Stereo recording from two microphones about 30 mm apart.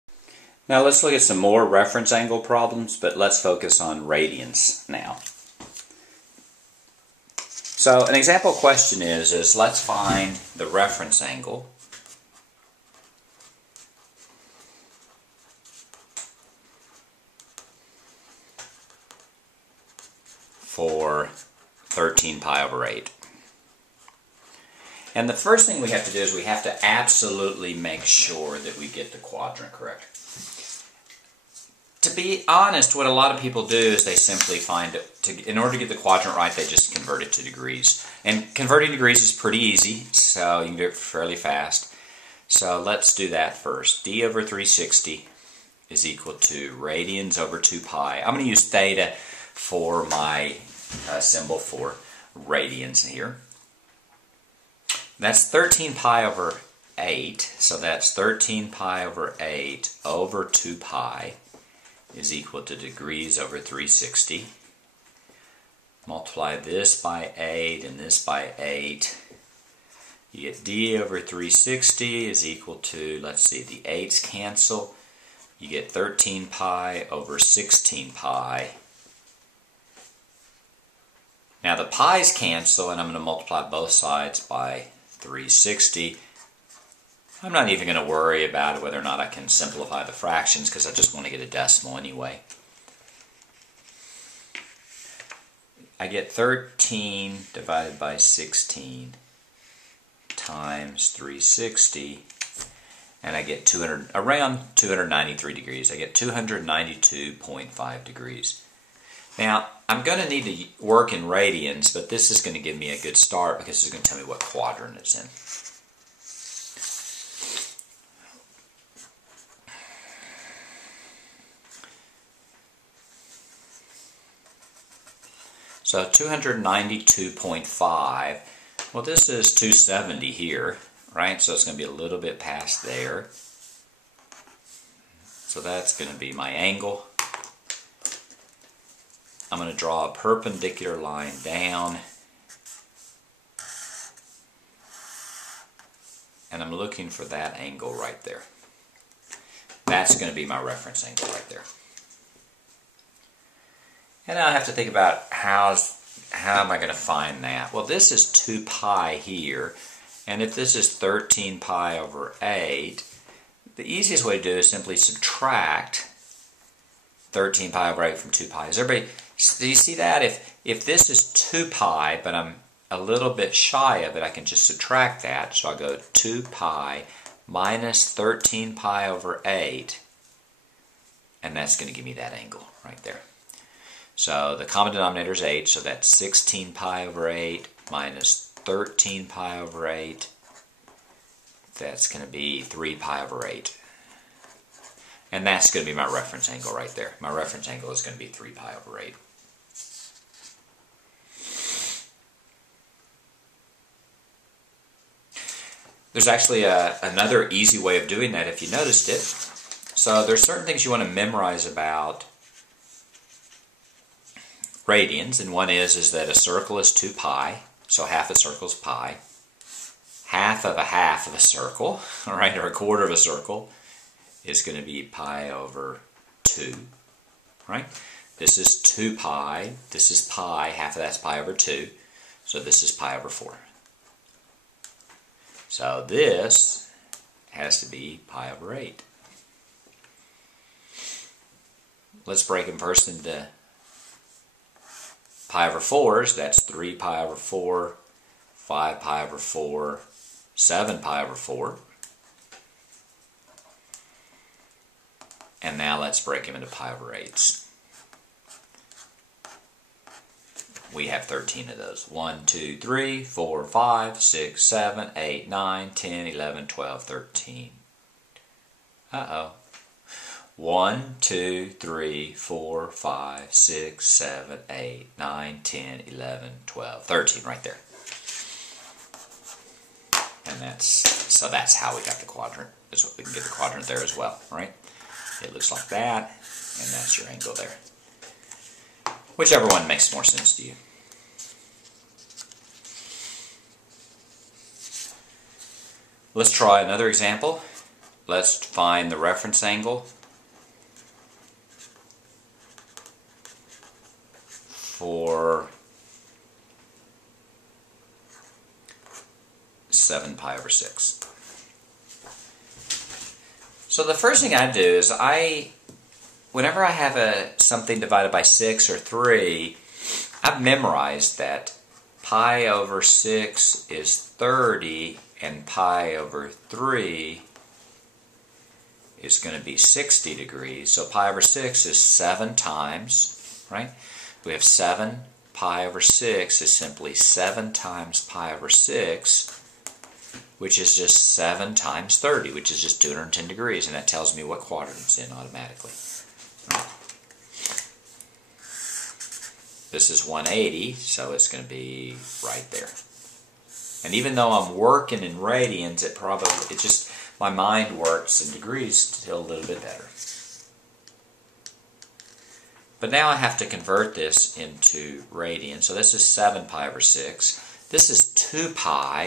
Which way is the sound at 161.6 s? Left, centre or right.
Right.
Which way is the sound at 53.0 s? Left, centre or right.
Right.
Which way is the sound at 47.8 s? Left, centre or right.
Right.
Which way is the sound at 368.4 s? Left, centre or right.
Right.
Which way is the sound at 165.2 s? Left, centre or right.
Right.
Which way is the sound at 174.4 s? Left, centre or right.
Right.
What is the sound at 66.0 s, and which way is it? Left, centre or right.
Speech, right.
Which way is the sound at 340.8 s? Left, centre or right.
Right.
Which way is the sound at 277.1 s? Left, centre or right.
Right.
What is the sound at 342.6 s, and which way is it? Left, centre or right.
Speech, right.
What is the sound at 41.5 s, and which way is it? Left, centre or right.
Speech, right.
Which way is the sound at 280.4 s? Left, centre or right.
Right.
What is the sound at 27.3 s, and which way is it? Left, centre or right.
Speech, right.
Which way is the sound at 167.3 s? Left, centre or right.
Right.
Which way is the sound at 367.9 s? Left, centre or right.
Right.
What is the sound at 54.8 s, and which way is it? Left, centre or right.
Tick-tock, right.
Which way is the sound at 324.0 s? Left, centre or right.
Right.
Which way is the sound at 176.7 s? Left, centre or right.
Right.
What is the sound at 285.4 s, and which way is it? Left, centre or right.
Speech, right.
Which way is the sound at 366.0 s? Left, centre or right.
Right.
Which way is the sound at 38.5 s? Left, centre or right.
Right.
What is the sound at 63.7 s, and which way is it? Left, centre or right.
Speech, right.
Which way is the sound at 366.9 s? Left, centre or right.
Right.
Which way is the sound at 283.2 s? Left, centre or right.
Centre.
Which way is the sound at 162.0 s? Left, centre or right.
Right.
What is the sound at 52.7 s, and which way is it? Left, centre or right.
Speech, right.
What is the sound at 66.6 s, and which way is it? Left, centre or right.
Speech, right.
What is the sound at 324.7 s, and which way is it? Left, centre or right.
Speech, right.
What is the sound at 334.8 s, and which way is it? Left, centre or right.
Speech, centre.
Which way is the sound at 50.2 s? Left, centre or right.
Right.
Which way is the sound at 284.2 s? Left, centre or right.
Right.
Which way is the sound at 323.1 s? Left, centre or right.
Right.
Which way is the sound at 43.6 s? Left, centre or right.
Right.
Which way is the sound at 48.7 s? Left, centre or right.
Right.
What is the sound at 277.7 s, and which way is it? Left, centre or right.
Shuffling cards, centre.